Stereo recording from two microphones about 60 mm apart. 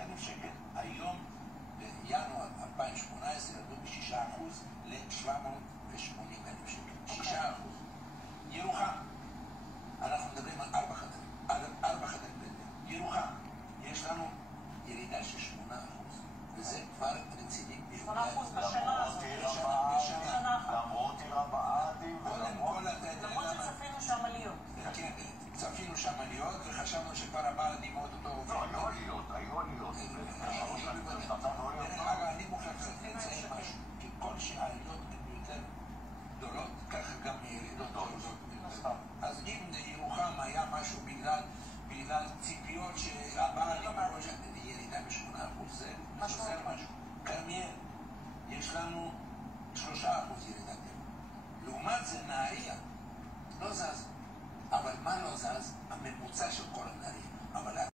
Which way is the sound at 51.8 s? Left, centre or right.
Centre.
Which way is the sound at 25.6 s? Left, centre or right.
Centre.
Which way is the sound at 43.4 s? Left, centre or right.
Centre.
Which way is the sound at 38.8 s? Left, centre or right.
Centre.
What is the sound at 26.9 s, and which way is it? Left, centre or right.
Vehicle, centre.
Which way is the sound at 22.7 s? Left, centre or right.
Centre.